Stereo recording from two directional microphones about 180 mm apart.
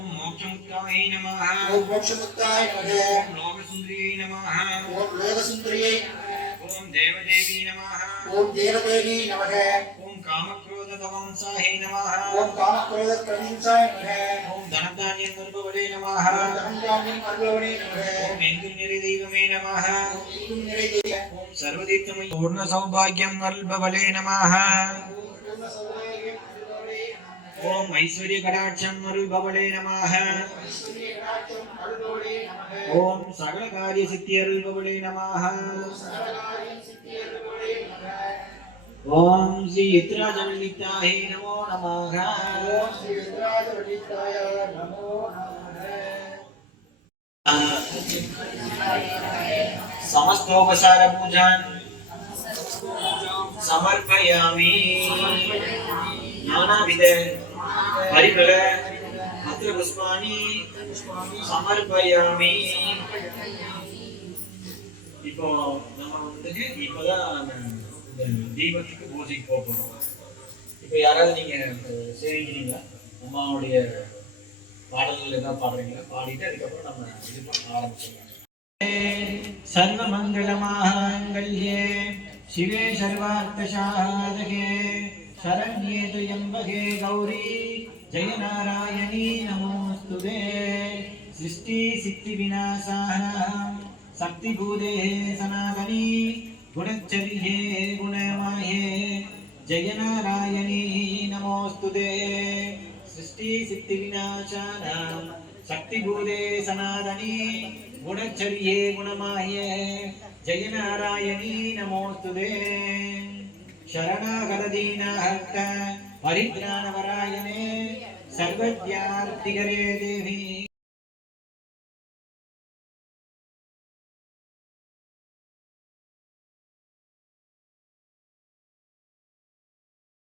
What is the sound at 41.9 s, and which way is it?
Speech, 30° left (ahead or behind).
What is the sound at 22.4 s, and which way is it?
A man's voice, 10° right (ahead or behind).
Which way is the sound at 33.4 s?
35° left (ahead or behind).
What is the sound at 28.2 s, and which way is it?
Speech, 40° left (ahead or behind).